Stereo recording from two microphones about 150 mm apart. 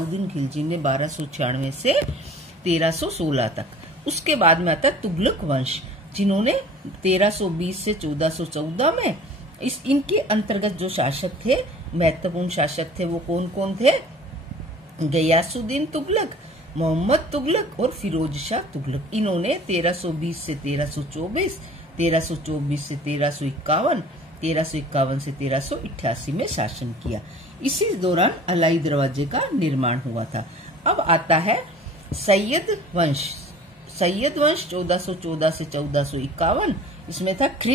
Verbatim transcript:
अलाउद्दीन खिलजी ने बारह सौ छियानवे से तेरह सौ सोलह तक। उसके बाद में आता है तुगलक वंश, जिन्होंने तेरह सौ बीस से चौदह सौ चौदह में इस इनके अंतर्गत जो शासक थे, महत्वपूर्ण शासक थे, वो कौन कौन थे? गयासुद्दीन तुगलक, मोहम्मद तुगलक और फिरोज शाह तुगलक। इन्होंने तेरह सौ बीस से तेरह सौ चौबीस, तेरह सौ चौबीस से तेरह सौ इक्यावन, तेरह सौ इक्यावन से तेरह सौ अट्ठासी में शासन किया। इसी दौरान अलाई दरवाजे का निर्माण हुआ था। अब आता है सैयद वंश। सैयद वंश चौदह सौ चौदह से चौदह सौ इक्यावन, इसमें था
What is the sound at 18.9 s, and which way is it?
Speech, 45° right (ahead or behind).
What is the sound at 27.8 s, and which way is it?
Speech, 40° right (ahead or behind).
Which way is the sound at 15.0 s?
45° right (ahead or behind).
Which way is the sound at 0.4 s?
45° right (ahead or behind).